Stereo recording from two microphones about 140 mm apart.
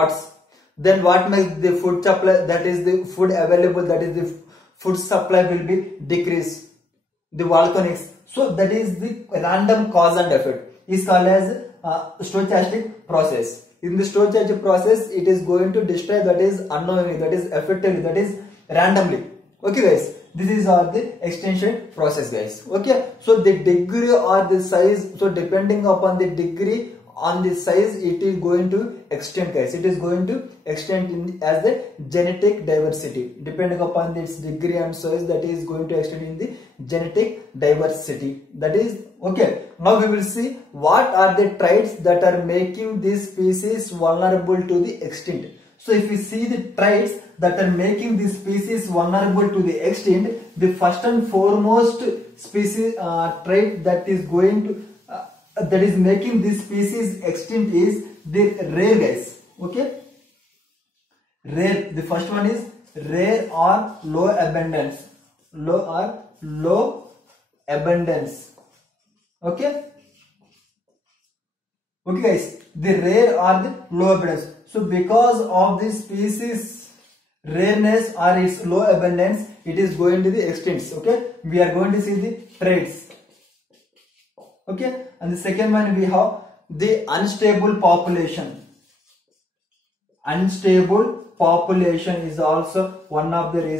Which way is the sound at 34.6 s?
25° left (ahead or behind).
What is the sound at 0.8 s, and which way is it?
A man's voice, 25° left (ahead or behind).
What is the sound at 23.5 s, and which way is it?
Speech, 25° left (ahead or behind).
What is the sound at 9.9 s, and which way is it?
A man's voice, 25° left (ahead or behind).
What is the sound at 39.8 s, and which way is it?
Speech, 25° left (ahead or behind).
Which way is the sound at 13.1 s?
25° left (ahead or behind).